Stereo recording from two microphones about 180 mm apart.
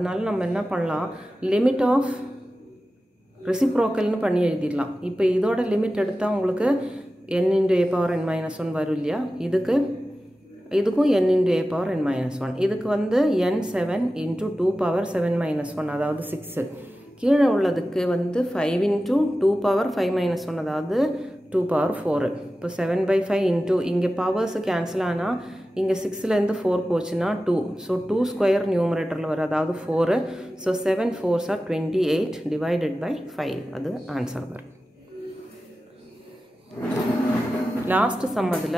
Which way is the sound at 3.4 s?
5° right (ahead or behind).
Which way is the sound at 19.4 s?
Centre (ahead or behind).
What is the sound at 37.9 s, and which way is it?
Speech, 5° right (ahead or behind).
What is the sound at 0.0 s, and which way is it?
Speech, 5° right (ahead or behind).